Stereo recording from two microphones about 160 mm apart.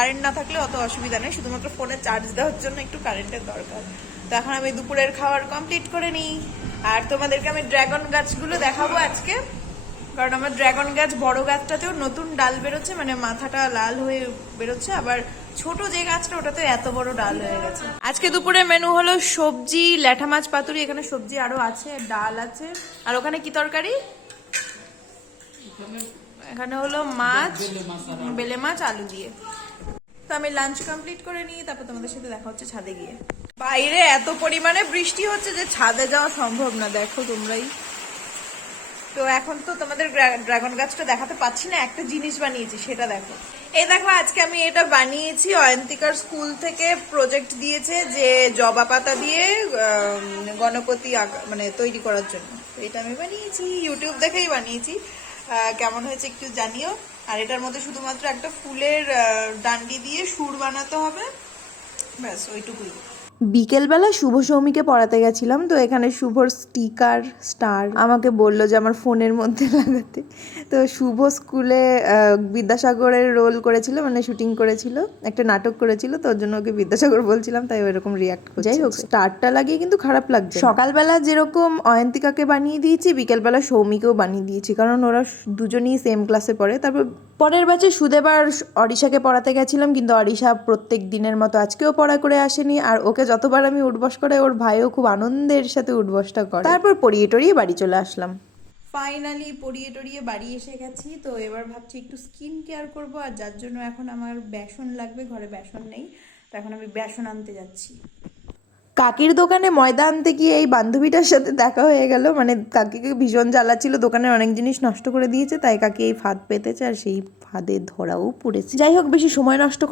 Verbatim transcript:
Current না থাকলে অত অসুবিধা নেই, শুধুমাত্র ফোনে চার্জ দেওয়ার জন্য একটু কারেন্টের দরকার। তো এখন আমি দুপুরের খাবার কমপ্লিট করে নিই, আর তোমাদেরকে আমি ড্রাগন গাছগুলো দেখাবো আজকে, কারণ আমার ড্রাগন গাছ বড় গাছটাতেও নতুন ডাল বেরোচ্ছে, মানে মাথাটা লাল হয়ে বেরোচ্ছে, আবার ছোট যে গাছটা ওটাতে এত বড় ডাল হয়ে গেছে। আজকে দুপুরে মেনু হলো সবজি, ল্যাঠা মাছ পাতুরি, এখানে সবজি আরো আছে, ডাল আছে, আর ওখানে কি তরকারি? এখানে হলো মাছ, বেলে মাছ আলু দিয়ে। তো আমি লাঞ্চ কমপ্লিট করে নিই, তারপর তোমাদের সাথে দেখা হচ্ছে ছাদে গিয়ে। বাইরে এত পরিমাণে বৃষ্টি হচ্ছে যে ছাদে যাওয়া সম্ভব না, দেখো তোমরাই। তো এখন তো তোমাদের ড্রাগন গাছটা দেখাতে পাচ্ছি না, একটা জিনিস বানিয়েছি সেটা দেখো। এই দেখো আজকে আমি এটা বানিয়েছি, অয়ন্তিকার স্কুল থেকে প্রজেক্ট দিয়েছে যে জবা পাতা দিয়ে গণপতি মানে তৈরি করার জন্য। তো এটা আমি বানিয়েছি, ইউটিউব দেখেই বানিয়েছি, কেমন হয়েছে একটু জানিও। আর এটার মধ্যে শুধুমাত্র একটা ফুলের ডান্ডি দিয়ে সুর বানাতে হবে, ব্যাস ওইটুকুই। বিকেলবেলা শুভ সৌমিকে পড়াতে গেছিলাম, তো এখানে শুভর স্টিকার স্টার আমাকে বললো যে আমার ফোনের মধ্যে লাগাতে। তো শুভ স্কুলে বিদ্যাসাগরের রোল করেছিল, মানে শুটিং করেছিল, একটা নাটক করেছিল, তো ওর জন্য ওকে বিদ্যাসাগর বলছিলাম, তাই ওইরকম রিয়াক্ট করছে। যাই হোক, স্টারটা লাগিয়ে কিন্তু খারাপ লাগছে। সকালবেলা যেরকম অয়ন্তিকাকে বানিয়ে দিয়েছি, বিকেলবেলা সৌমিকেও বানিয়ে দিয়েছি, কারণ ওরা দুজনেই সেম ক্লাসে পড়ে। তারপর পরের ব্যাচে সুদেবার অরিশাকে পড়াতে গেছিলাম, কিন্তু অরিশা প্রত্যেক দিনের মতো আজকেও পড়া করে আসেনি, আর ওকে যতবার আমি উঠবস করে ওর ভাইও খুব আনন্দের সাথে উঠবসটা করে। তারপর পড়িয়ে টড়িয়ে বাড়ি চলে আসলাম। ফাইনালি পড়িয়ে টড়িয়ে বাড়ি এসে গেছি। তো এবার ভাবছি একটু স্কিন কেয়ার করবো, আর যার জন্য এখন আমার বেসন লাগবে, ঘরে বেসন নেই, তো এখন আমি বেসন আনতে যাচ্ছি। কাকির দোকানে ময়দা আনতে গিয়ে এই বান্ধবীটার সাথে দেখা হয়ে গেল, মানে কাকিকে ভীষণ জ্বালাচ্ছিল, দোকানের অনেক জিনিস নষ্ট করে দিয়েছে, তাই কাকি এই ফাঁদ পেতেছে, আর সেই ফাঁদে ধরাও পড়েছে। যাই হোক, বেশি সময় নষ্ট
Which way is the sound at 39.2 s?
Centre (ahead or behind).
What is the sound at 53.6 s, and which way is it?
A woman's voice, 10° left (ahead or behind).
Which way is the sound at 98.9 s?
10° right (ahead or behind).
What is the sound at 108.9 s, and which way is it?
A woman's voice, 35° left (ahead or behind).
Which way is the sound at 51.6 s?
25° left (ahead or behind).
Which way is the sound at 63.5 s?
25° left (ahead or behind).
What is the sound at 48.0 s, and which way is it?
A woman's voice, 15° left (ahead or behind).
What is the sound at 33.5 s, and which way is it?
A woman's voice, centre (ahead or behind).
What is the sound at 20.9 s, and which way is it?
A woman's voice, 15° left (ahead or behind).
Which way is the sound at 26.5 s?
5° left (ahead or behind).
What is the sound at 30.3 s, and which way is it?
A woman's voice, 5° right (ahead or behind).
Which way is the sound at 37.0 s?
30° left (ahead or behind).